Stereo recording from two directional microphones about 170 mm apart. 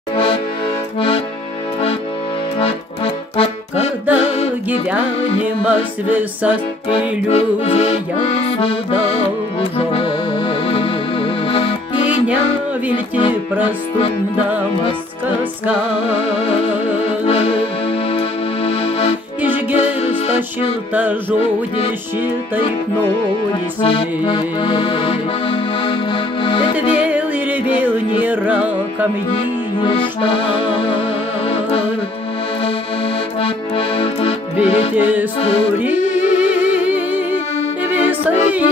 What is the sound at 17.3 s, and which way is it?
Music, 35° left (ahead or behind).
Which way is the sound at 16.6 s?
10° right (ahead or behind).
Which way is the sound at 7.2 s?
35° left (ahead or behind).